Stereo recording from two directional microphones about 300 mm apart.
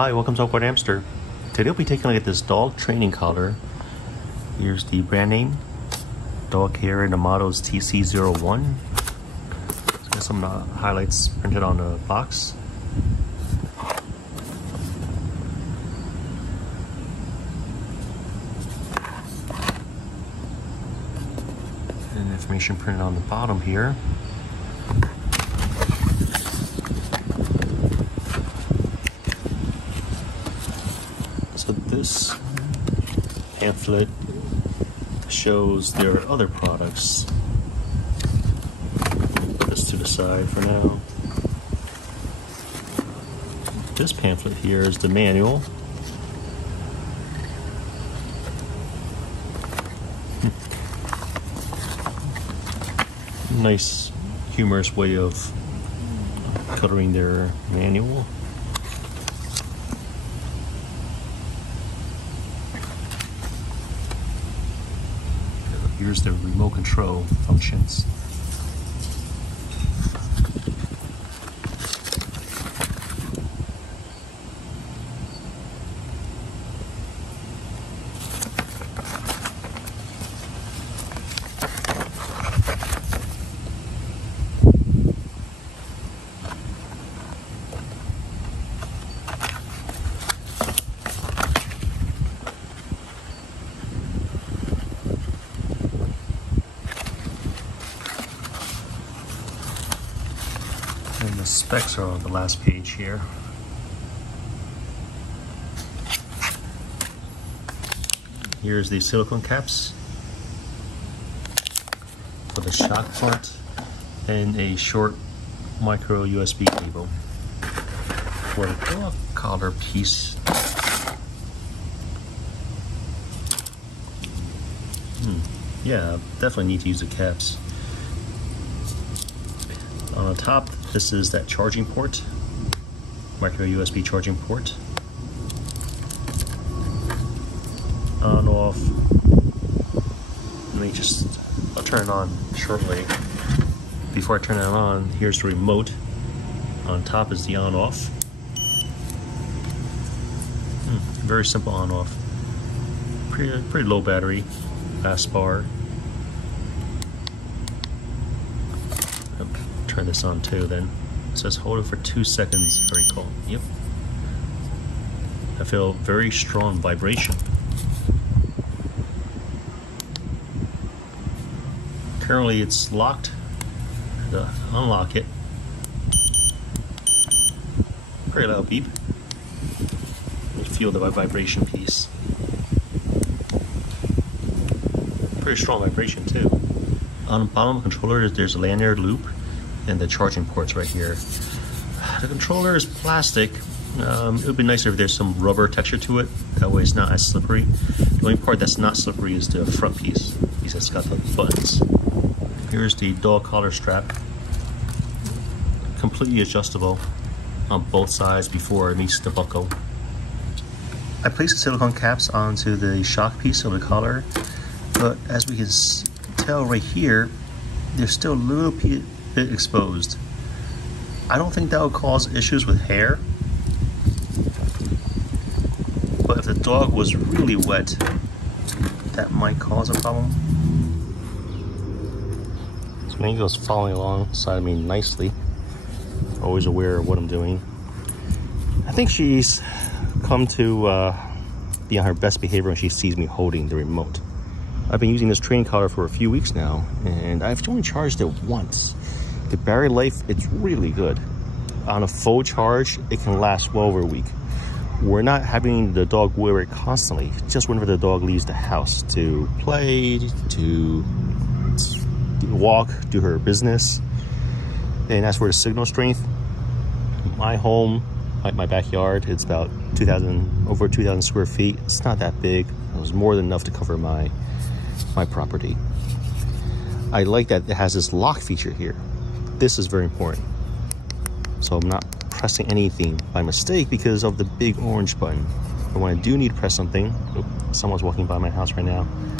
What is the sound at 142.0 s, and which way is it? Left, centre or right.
Speech, centre.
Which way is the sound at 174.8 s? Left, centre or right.
Left.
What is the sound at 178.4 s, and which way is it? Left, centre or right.
Speech, left.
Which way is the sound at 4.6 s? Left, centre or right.
Centre.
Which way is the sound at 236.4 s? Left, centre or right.
Centre.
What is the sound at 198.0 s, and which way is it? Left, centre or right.
Speech, centre.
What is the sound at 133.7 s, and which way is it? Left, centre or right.
Speech, left.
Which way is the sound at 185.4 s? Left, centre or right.
Left.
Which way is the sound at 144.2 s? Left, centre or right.
Centre.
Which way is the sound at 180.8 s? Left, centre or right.
Centre.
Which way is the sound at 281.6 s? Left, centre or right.
Centre.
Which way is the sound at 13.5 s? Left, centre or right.
Centre.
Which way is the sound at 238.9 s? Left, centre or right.
Centre.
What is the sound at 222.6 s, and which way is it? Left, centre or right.
Speech, centre.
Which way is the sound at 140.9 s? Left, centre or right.
Left.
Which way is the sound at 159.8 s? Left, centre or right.
Left.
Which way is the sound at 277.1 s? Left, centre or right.
Centre.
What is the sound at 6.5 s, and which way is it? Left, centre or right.
Speech, centre.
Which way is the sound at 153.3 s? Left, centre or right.
Centre.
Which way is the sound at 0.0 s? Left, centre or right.
Centre.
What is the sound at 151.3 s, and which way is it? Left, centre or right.
Speech, centre.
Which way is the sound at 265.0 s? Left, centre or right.
Centre.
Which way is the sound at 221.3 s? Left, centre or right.
Centre.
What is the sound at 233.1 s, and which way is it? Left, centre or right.
Speech, centre.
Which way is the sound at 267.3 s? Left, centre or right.
Centre.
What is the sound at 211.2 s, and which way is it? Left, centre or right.
Speech, centre.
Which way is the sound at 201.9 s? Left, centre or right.
Right.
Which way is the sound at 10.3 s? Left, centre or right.
Centre.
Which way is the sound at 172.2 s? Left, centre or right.
Centre.